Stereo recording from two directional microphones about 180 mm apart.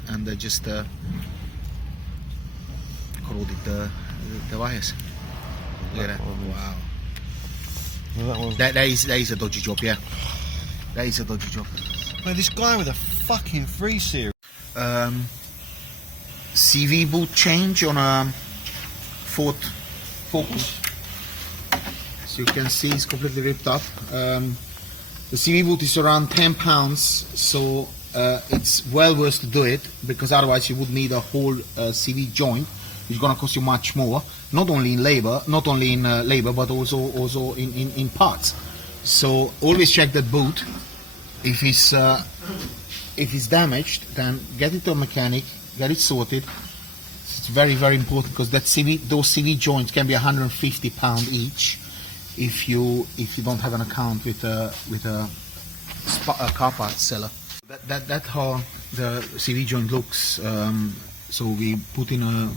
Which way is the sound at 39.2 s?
55° left (ahead or behind).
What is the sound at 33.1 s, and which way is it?
Speech, 35° left (ahead or behind).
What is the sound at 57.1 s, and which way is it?
Speech, 10° right (ahead or behind).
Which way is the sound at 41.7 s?
55° left (ahead or behind).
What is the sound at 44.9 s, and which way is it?
Speech, 30° left (ahead or behind).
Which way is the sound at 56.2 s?
Centre (ahead or behind).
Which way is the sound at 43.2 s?
50° left (ahead or behind).